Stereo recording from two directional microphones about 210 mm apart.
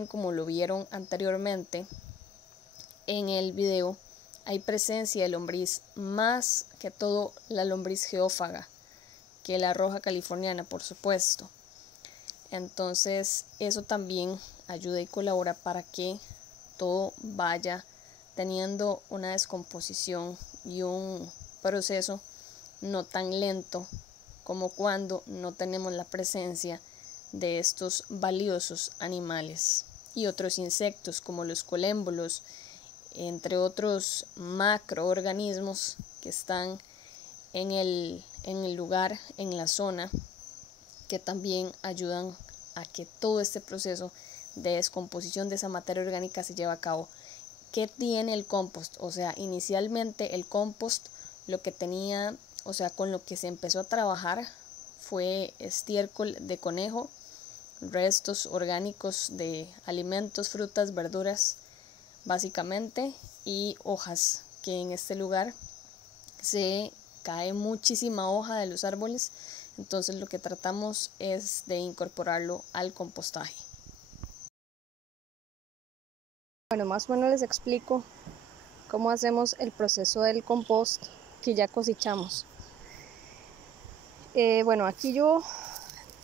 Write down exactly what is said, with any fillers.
como lo vieron anteriormente en el video, hay presencia de lombriz, más que todo la lombriz geófaga, que la roja californiana, por supuesto. Entonces eso también ayuda y colabora para que todo vaya teniendo una descomposición y un proceso no tan lento como cuando no tenemos la presencia de estos valiosos animales y otros insectos como los colémbolos, entre otros macroorganismos que están en el, en el lugar, en la zona, que también ayudan a que todo este proceso de descomposición de esa materia orgánica se lleve a cabo. ¿Qué tiene el compost? O sea, inicialmente el compost lo que tenía, o sea, con lo que se empezó a trabajar fue estiércol de conejo, restos orgánicos de alimentos, frutas, verduras, básicamente, y hojas, que en este lugar se cae muchísima hoja de los árboles. Entonces lo que tratamos es de incorporarlo al compostaje. Bueno, más o menos les explico cómo hacemos el proceso del compost que ya cosechamos. Eh, bueno, aquí yo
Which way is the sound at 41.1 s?
20° left (ahead or behind).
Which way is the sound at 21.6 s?
15° left (ahead or behind).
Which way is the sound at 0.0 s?
15° left (ahead or behind).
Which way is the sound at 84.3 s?
15° right (ahead or behind).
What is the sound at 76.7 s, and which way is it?
Speech, 10° right (ahead or behind).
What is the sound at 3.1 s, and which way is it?
A woman's voice, 25° left (ahead or behind).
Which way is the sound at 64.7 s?
20° left (ahead or behind).